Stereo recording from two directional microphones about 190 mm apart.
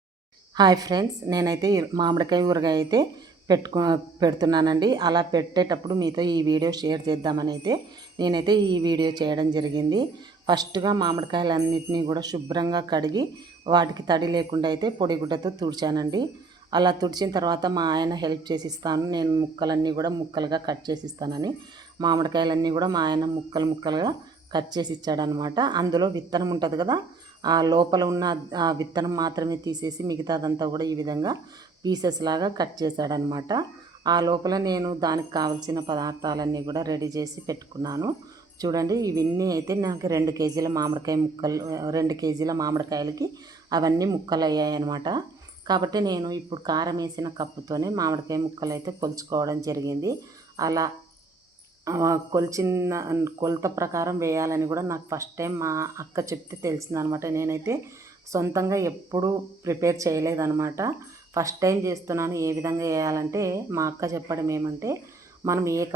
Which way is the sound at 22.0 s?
20° right (ahead or behind).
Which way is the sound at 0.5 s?
20° right (ahead or behind).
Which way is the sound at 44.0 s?
20° right (ahead or behind).